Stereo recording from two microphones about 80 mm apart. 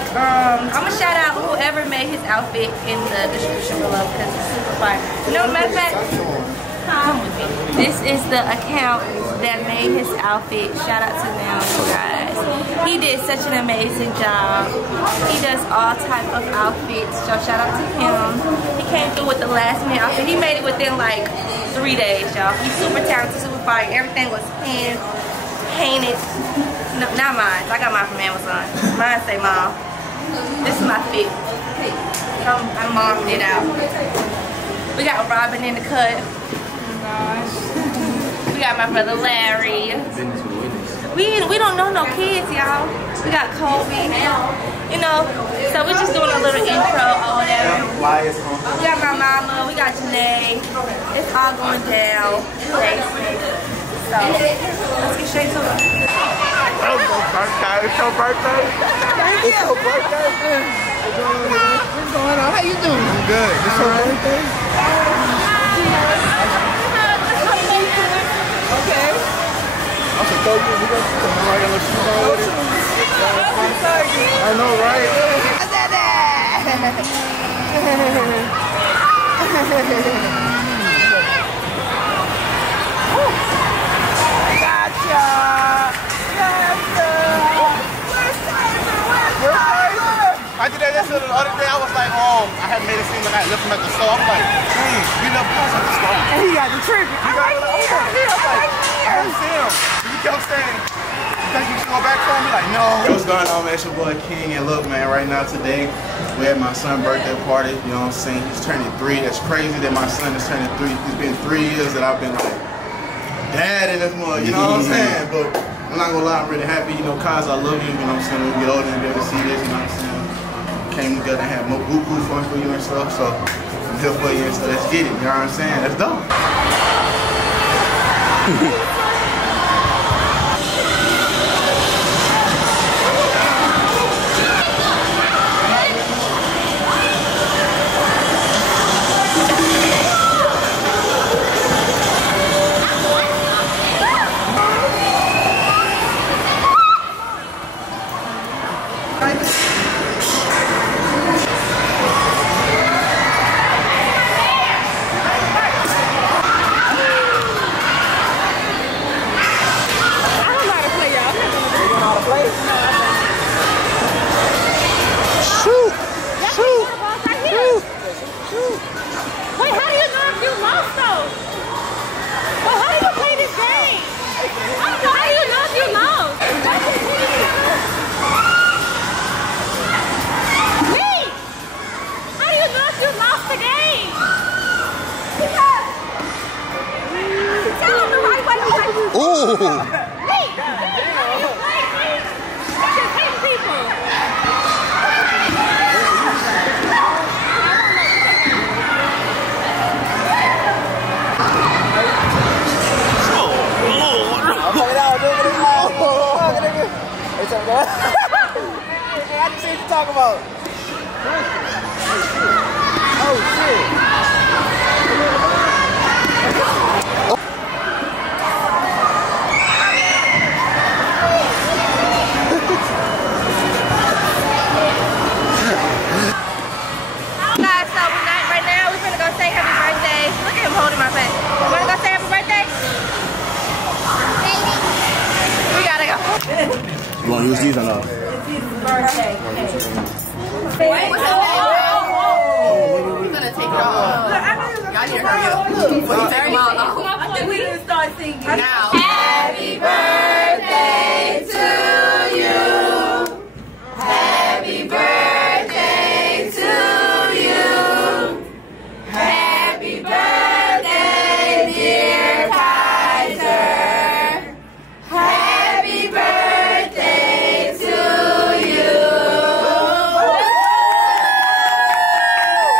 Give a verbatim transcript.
Um, I'm gonna shout out whoever made his outfit in the description below because it's super fire. No, matter of fact, come with me. This is the account that made his outfit. Shout out to them, guys. He did such an amazing job. He does all type of outfits, so shout out to him. He came through with the last minute outfit. He made it within like three days, y'all. He's super talented, super fire. Everything was hand painted. No, not mine. I got mine from Amazon. Mine say mom. This is my fit. I'm, I'm momming it out. We got Robin in the cut. Oh gosh. We got my brother Larry. We we don't know no kids, y'all. We got Kobe. You know, so we're just doing a little intro or whatever. We got my mama. We got Janae. It's all going down. So let's get straight to it. Oh, it's your birthday. It's your birthday. Thank you. It's your birthday. What's going on? How you doing? I'm good. It's your birthday? Okay. I'm so throw you. We got some right on the shoes on with it. I know, right? Gotcha. I did that yesterday. The other day, I was like, oh, I had made it seem like I left him at the store. I'm like, dang, we left us at the store. And he got the trip. He got it like, oh, here. I'm like, I haven't seen him. He kept saying, you think you should go back for him? Like, no. Hey, what's going on, man? It's your boy King. And look, man, right now today, we had my son's birthday party. You know what I'm saying? He's turning three. It's crazy that my son is turning three. It's been three years that I've been like, dad in this mug. You know what I'm saying? But I'm not gonna lie, I'm really happy. You know, cause I love you. You know what I'm saying? When we get older and be able to see this, you know what I'm saying? Came together and had more boo-boo fun for you and stuff, so I'm here for you and stuff. Let's get it, you know what I'm saying? Let's go. You want to use these or not? It's his birthday. Wait, what's up? You're going to take it off. Y'all need to hurry up. When you take them all off. I think we need to start singing. Now. Happy birthday to you. Happy birthday to you. Happy birthday, dear Kaiser. Happy birthday to you.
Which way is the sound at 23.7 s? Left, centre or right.
Centre.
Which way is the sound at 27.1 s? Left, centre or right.
Centre.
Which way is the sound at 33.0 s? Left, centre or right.
Centre.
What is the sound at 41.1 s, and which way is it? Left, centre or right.
Speech, centre.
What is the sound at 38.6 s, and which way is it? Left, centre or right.
A woman's voice, centre.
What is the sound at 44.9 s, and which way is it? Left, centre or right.
Speech, centre.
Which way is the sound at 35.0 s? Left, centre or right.
Centre.